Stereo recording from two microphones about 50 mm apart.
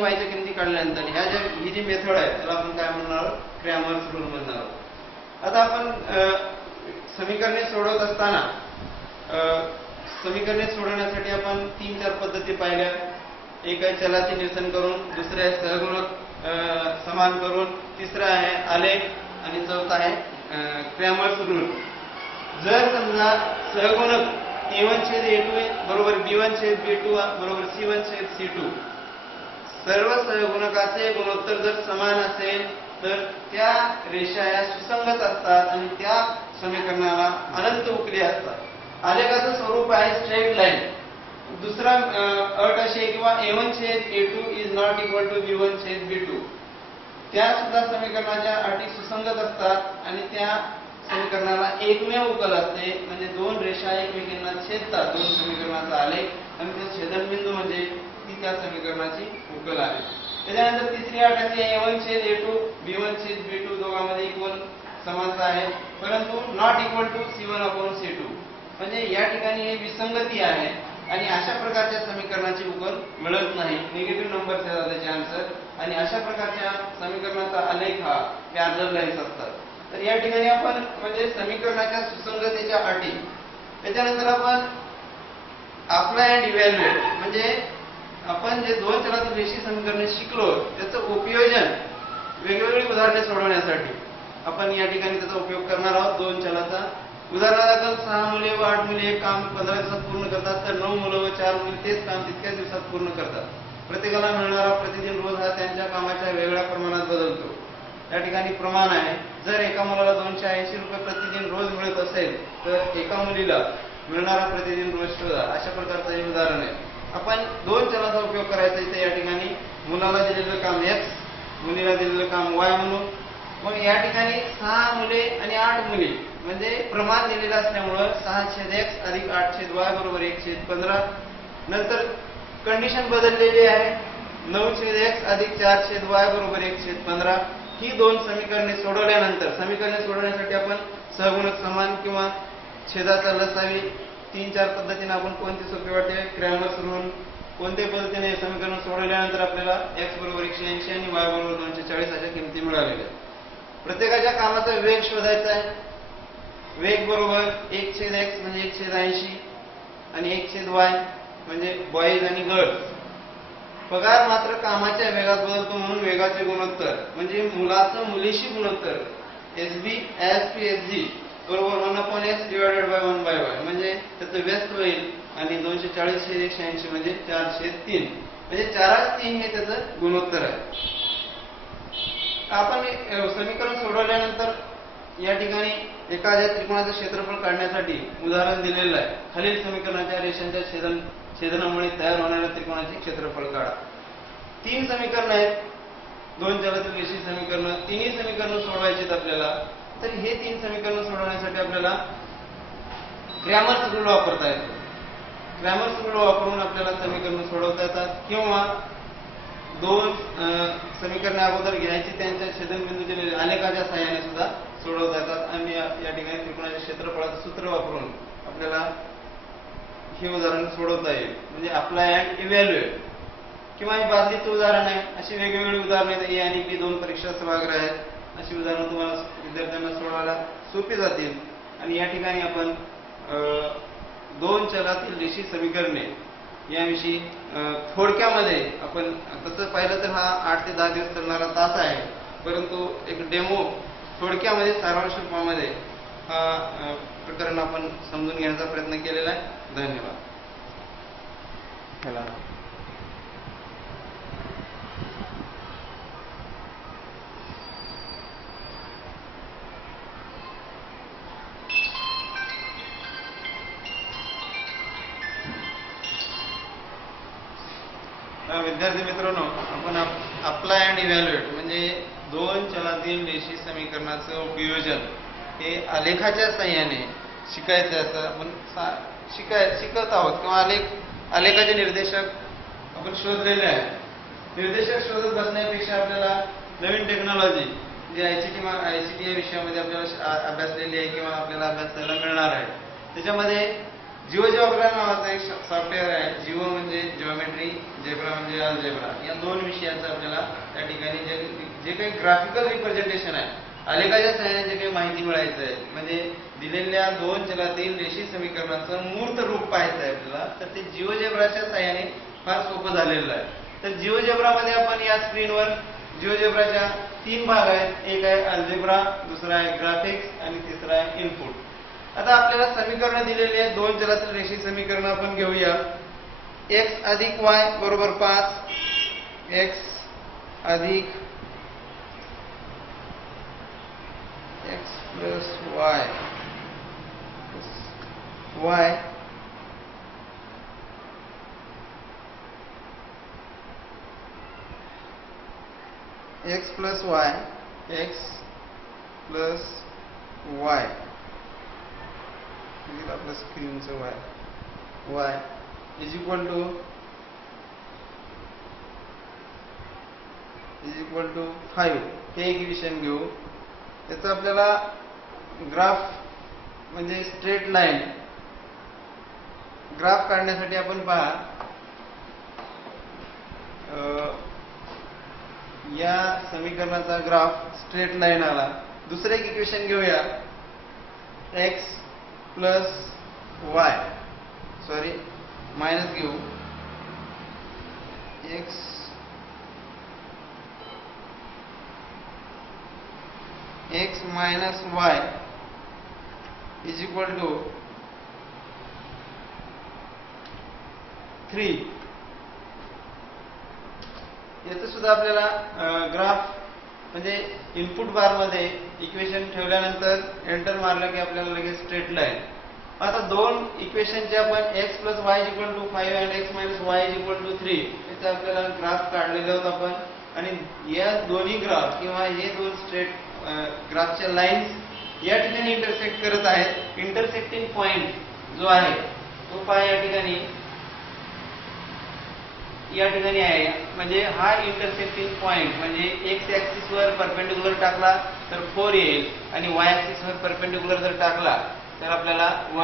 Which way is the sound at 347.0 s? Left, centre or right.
Right.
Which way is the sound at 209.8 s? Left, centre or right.
Right.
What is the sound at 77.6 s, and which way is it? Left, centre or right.
A man's voice, centre.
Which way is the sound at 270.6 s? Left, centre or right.
Centre.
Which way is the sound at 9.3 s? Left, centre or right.
Centre.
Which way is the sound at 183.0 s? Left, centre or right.
Right.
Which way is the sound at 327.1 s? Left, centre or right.
Right.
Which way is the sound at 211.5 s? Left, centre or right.
Right.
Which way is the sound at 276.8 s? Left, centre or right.
Centre.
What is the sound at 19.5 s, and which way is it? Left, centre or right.
A man's voice, centre.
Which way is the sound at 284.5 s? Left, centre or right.
Right.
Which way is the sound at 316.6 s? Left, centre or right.
Right.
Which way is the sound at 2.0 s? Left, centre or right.
Centre.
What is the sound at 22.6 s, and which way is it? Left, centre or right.
A man's voice, centre.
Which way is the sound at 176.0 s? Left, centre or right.
Right.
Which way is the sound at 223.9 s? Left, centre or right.
Right.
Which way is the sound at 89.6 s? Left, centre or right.
Right.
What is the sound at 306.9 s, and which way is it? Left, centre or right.
A man's voice, centre.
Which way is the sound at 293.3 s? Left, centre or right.
Centre.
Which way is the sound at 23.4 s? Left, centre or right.
Centre.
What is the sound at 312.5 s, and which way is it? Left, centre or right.
A man's voice, right.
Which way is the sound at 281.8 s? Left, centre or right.
Right.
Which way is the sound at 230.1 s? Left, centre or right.
Right.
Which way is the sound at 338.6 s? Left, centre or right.
Right.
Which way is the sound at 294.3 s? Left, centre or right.
Right.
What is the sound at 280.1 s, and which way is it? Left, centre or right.
A man's voice, centre.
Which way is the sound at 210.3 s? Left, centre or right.
Right.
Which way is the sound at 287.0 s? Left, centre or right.
Right.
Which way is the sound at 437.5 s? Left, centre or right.
Right.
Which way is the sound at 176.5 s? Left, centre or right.
Right.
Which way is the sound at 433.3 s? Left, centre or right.
Centre.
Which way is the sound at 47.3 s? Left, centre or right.
Centre.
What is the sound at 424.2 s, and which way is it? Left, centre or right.
Speech, right.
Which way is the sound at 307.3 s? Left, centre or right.
Right.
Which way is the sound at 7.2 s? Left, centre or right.
Right.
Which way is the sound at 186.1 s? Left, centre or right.
Right.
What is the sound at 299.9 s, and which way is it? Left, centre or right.
Speech, right.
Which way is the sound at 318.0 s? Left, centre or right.
Right.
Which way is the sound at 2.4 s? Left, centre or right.
Right.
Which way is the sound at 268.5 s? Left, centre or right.
Right.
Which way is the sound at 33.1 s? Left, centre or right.
Centre.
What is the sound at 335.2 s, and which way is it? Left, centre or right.
Speech, right.